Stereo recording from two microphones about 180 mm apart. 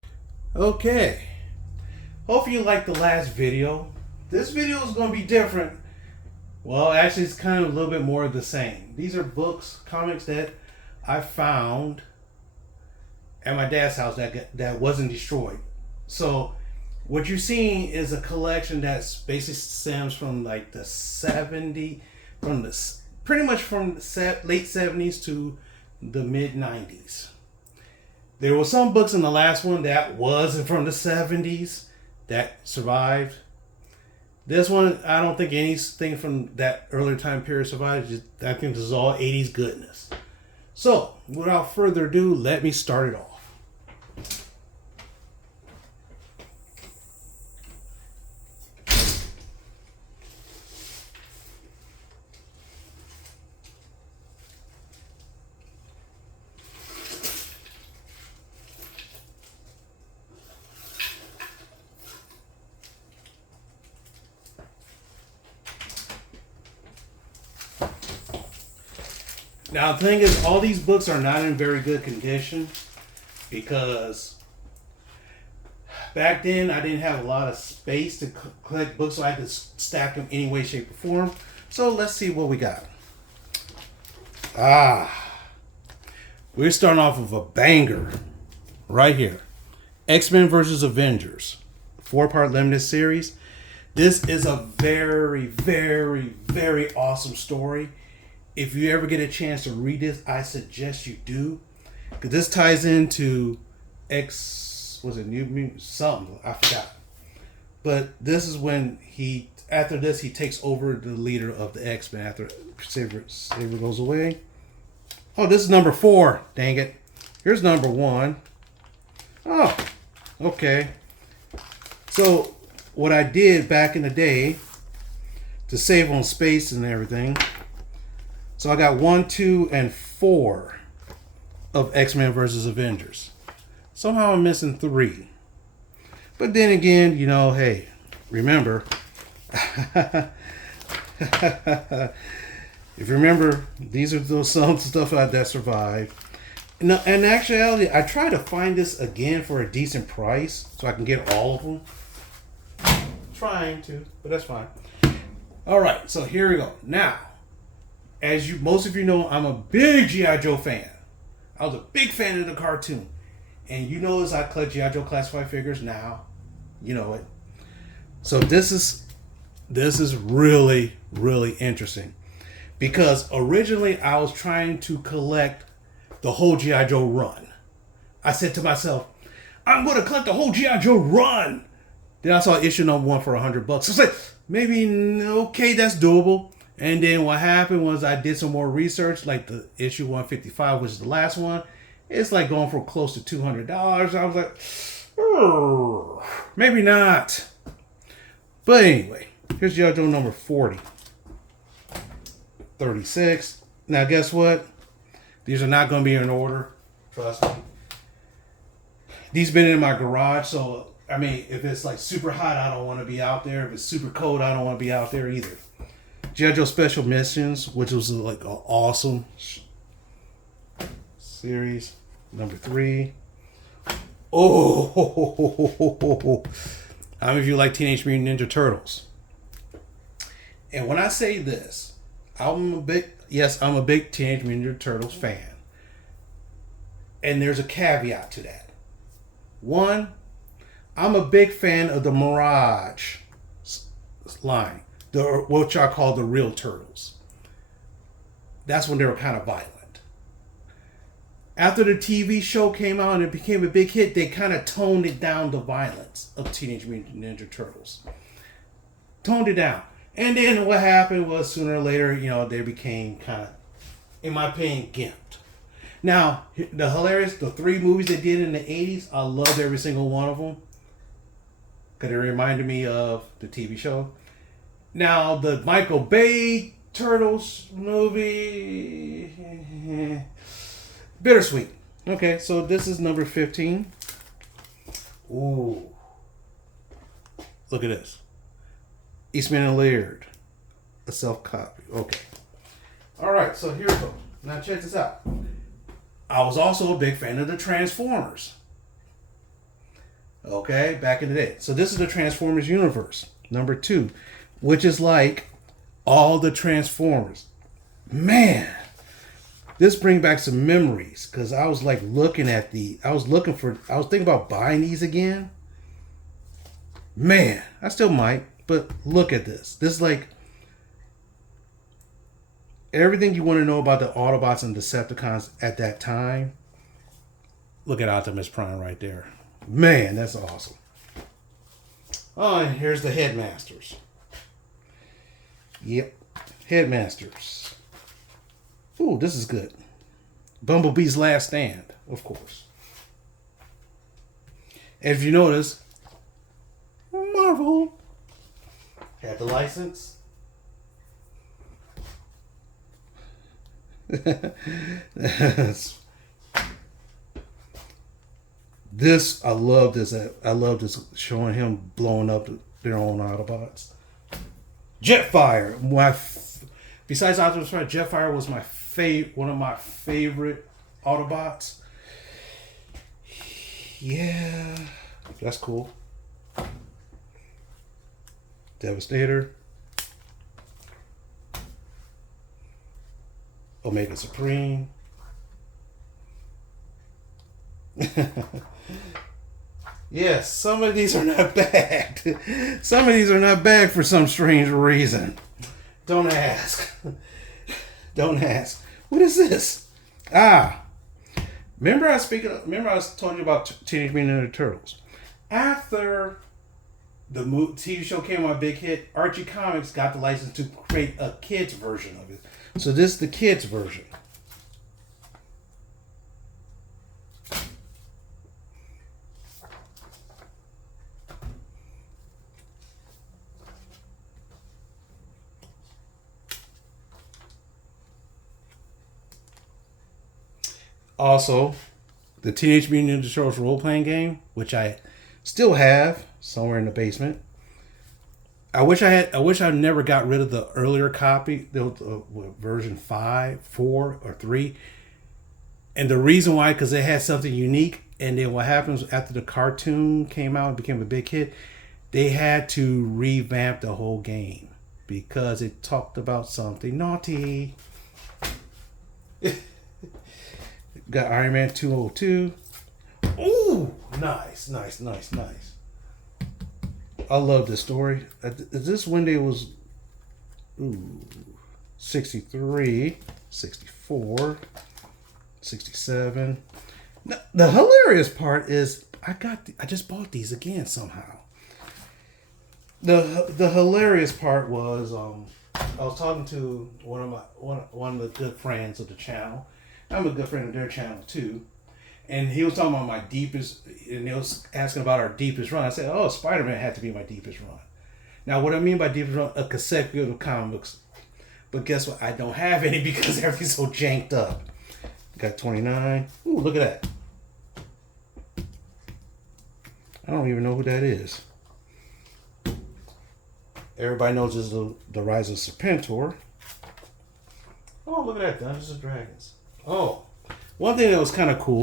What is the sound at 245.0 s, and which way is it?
Speech, 60° right (ahead or behind).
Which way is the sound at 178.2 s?
55° right (ahead or behind).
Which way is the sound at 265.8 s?
55° right (ahead or behind).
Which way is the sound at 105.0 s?
60° right (ahead or behind).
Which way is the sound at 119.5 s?
60° right (ahead or behind).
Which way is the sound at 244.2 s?
55° right (ahead or behind).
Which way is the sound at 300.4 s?
60° right (ahead or behind).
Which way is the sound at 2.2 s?
55° right (ahead or behind).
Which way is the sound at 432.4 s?
60° right (ahead or behind).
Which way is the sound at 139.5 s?
55° right (ahead or behind).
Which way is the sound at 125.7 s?
55° right (ahead or behind).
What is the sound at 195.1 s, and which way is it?
Gasp, 60° right (ahead or behind).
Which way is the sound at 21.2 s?
60° right (ahead or behind).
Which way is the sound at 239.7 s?
60° right (ahead or behind).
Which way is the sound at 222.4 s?
60° right (ahead or behind).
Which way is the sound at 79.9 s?
50° right (ahead or behind).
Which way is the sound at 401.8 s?
60° right (ahead or behind).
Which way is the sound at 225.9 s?
5° right (ahead or behind).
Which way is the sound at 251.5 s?
60° right (ahead or behind).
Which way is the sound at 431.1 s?
45° right (ahead or behind).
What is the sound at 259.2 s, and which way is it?
Speech, 55° right (ahead or behind).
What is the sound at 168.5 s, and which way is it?
A man's voice, 60° right (ahead or behind).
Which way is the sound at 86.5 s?
50° right (ahead or behind).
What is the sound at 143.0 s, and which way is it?
Speech, 55° right (ahead or behind).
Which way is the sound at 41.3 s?
45° right (ahead or behind).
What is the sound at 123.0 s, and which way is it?
Speech, 55° right (ahead or behind).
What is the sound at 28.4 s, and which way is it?
Speech, 55° right (ahead or behind).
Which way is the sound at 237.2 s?
60° right (ahead or behind).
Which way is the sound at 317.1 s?
60° right (ahead or behind).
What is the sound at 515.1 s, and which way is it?
Speech, 55° right (ahead or behind).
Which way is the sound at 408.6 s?
60° right (ahead or behind).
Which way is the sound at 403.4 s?
60° right (ahead or behind).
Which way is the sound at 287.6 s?
45° right (ahead or behind).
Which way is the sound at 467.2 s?
55° right (ahead or behind).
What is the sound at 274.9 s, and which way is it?
Speech, 55° right (ahead or behind).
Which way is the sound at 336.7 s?
60° right (ahead or behind).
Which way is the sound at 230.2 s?
60° right (ahead or behind).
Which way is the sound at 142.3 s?
55° right (ahead or behind).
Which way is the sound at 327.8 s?
45° right (ahead or behind).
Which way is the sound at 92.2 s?
60° right (ahead or behind).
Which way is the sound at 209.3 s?
55° right (ahead or behind).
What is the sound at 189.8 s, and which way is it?
Speech, 55° right (ahead or behind).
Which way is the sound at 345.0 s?
55° right (ahead or behind).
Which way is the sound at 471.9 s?
60° right (ahead or behind).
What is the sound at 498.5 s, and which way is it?
Speech, 55° right (ahead or behind).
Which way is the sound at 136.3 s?
60° right (ahead or behind).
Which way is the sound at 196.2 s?
60° right (ahead or behind).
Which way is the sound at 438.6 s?
60° right (ahead or behind).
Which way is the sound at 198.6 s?
60° right (ahead or behind).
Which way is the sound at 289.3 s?
55° right (ahead or behind).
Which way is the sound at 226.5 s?
50° right (ahead or behind).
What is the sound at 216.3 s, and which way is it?
Speech, 60° right (ahead or behind).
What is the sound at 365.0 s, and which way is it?
Speech, 45° right (ahead or behind).